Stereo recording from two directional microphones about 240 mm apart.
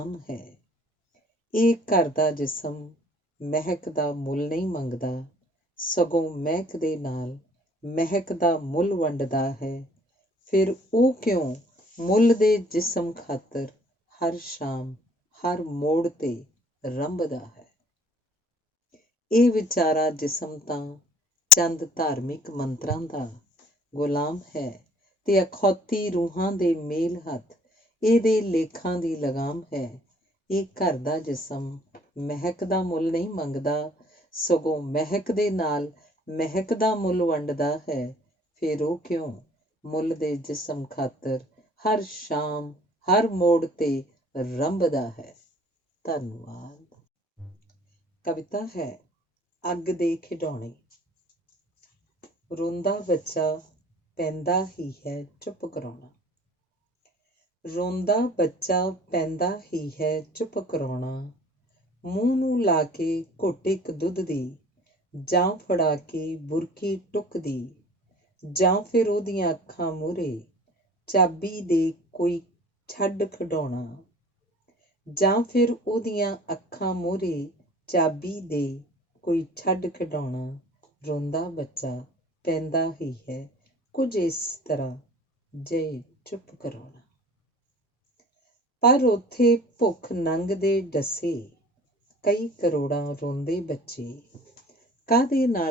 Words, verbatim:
ਹੈ। ਇਹ ਘਰ ਦਾ ਜਿਸਮ ਮਹਿਕ ਦਾ ਮੁੱਲ ਨਹੀਂ ਮੰਗਦਾ, ਸਗੋਂ ਮਹਿਕ ਦੇ ਨਾਲ ਮਹਿਕ ਦਾ ਮੁੱਲ ਵੰਡਦਾ ਹੈ। ਫਿਰ ਉਹ ਕਿਉਂ ਮੁੱਲ ਦੇ ਜਿਸਮ ਖਾਤਰ ਹਰ ਸ਼ਾਮ ਹਰ ਮੋੜ 'ਤੇ ਰੰਭਦਾ ਹੈ। ਇਹ ਵਿਚਾਰਾ ਜਿਸਮ ਤਾਂ ਚੰਦ ਧਾਰਮਿਕ ਮੰਤਰਾਂ ਦਾ ਗੁਲਾਮ ਹੈ ਤੇ ਅਖੌਤੀ ਰੂਹਾਂ ਦੇ ਮੇਲ ਹੱਥ ਇਹਦੇ ਲੇਖਾਂ ਦੀ ਲਗਾਮ ਹੈ। ਇਹ ਘਰ ਦਾ ਜਿਸਮ ਮਹਿਕ ਦਾ ਮੁੱਲ ਨਹੀਂ ਮੰਗਦਾ, ਸਗੋਂ ਮਹਿਕ ਦੇ ਨਾਲ ਮਹਿਕ ਦਾ ਮੁੱਲ ਵੰਡਦਾ ਹੈ। ਫਿਰ ਉਹ ਕਿਉਂ ਮੁੱਲ ਦੇ ਜਿਸਮ ਖਾਤਰ ਹਰ ਸ਼ਾਮ ਹਰ ਮੋੜ 'ਤੇ ਰੰਭਦਾ ਹੈ। ਧੰਨਵਾਦ। ਕਵਿਤਾ ਹੈ ਅੱਗ ਦੇ ਖਿਡੌਣੇ। ਰੋਂਦਾ ਬੱਚਾ ਪੈਂਦਾ ਹੀ ਹੈ ਚੁੱਪ ਕਰਾਉਣਾ। ਰੋਂਦਾ ਬੱਚਾ ਪੈਂਦਾ ਹੀ ਹੈ ਚੁੱਪ ਕਰਾਉਣਾ। ਮੂੰਹ ਨੂੰ ਲਾ ਕੇ ਘੁੱਟ ਇੱਕ ਦੁੱਧ ਦੀ, ਜਾਂ ਫੜਾ ਕੇ ਬੁਰਕੀ ਟੁੱਕਦੀ, ਜਾਂ ਫਿਰ ਉਹਦੀਆਂ ਅੱਖਾਂ ਮੂਹਰੇ ਚਾਬੀ ਦੇ ਕੋਈ ਛੱਡ ਖਿਡੌਣਾ, ਜਾਂ ਫਿਰ ਉਹਦੀਆਂ ਅੱਖਾਂ ਮੂਹਰੇ ਚਾਬੀ ਦੇ ਕੋਈ ਛੱਡ ਖਿਡੌਣਾ। ਰੋਂਦਾ ਬੱਚਾ ਪੈਂਦਾ ਹੀ ਹੈ ਕੁਝ ਇਸ ਤਰ੍ਹਾਂ ਜੇ ਚੁੱਪ ਕਰਾਉਣਾ। ਪਰ ਉੱਥੇ ਭੁੱਖ ਨੰਗ ਦੇ ਡੱਸੇ ਕਈ ਕਰੋੜਾਂ ਰੋਂਦੇ ਬੱਚੇ, ਕਾਹਦੇ ਨਾਲ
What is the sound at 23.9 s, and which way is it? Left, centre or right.
Speech, left.